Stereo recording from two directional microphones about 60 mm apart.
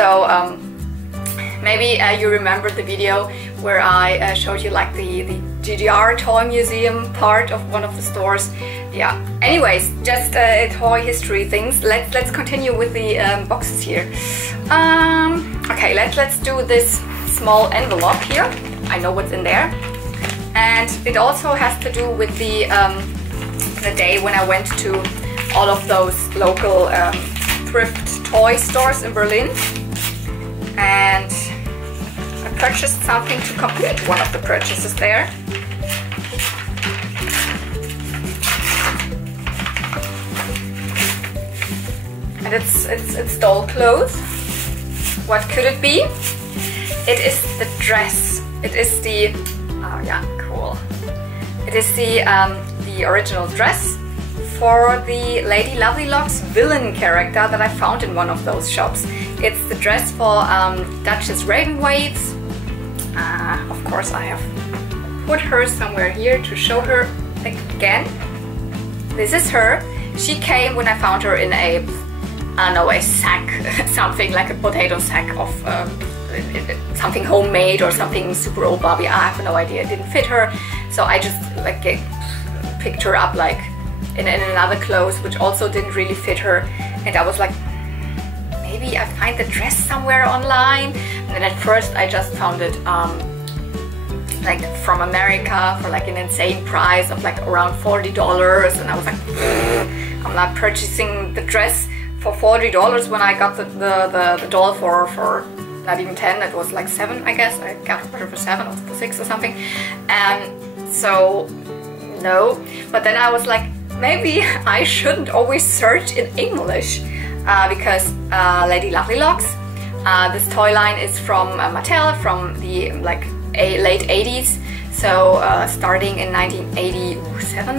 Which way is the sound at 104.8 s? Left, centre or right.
Left.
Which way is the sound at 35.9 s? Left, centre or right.
Left.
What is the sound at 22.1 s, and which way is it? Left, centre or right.
Speech, centre.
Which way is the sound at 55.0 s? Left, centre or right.
Centre.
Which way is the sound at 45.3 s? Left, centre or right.
Left.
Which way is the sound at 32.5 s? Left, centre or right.
Centre.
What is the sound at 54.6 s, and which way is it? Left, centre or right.
Music, left.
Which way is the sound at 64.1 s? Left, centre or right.
Left.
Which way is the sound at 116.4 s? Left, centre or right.
Left.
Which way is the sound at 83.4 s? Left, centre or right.
Centre.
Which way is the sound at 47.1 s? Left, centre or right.
Centre.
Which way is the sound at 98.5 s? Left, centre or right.
Left.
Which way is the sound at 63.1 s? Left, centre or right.
Left.